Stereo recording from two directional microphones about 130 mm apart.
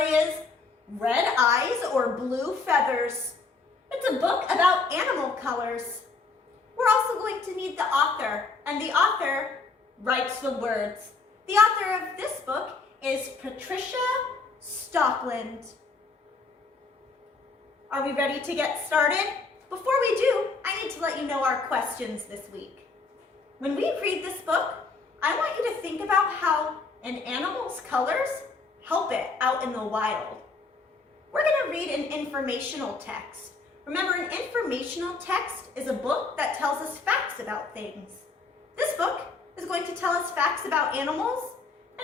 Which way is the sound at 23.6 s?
10° right (ahead or behind).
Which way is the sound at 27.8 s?
15° right (ahead or behind).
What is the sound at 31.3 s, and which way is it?
A woman's voice, 15° right (ahead or behind).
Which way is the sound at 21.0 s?
15° right (ahead or behind).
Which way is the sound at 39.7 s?
15° right (ahead or behind).